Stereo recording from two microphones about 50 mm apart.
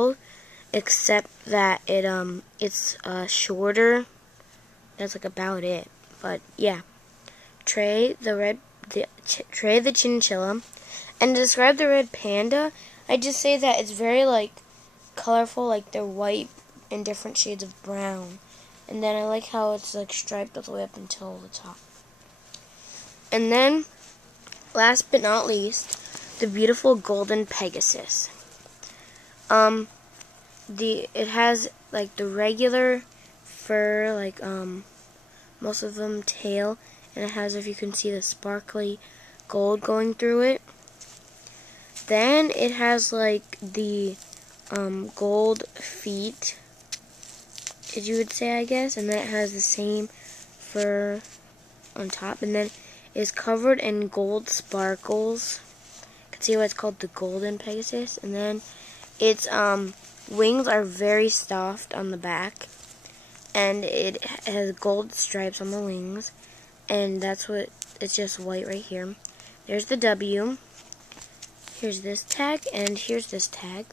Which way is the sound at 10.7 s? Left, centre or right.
Left.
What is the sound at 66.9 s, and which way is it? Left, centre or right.
Speech, left.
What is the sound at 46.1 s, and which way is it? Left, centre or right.
Speech, left.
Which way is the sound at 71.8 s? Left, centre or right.
Left.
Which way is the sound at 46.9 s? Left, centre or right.
Centre.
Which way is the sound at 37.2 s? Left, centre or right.
Left.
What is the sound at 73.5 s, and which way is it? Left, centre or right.
Speech, left.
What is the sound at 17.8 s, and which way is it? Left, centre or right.
Speech, centre.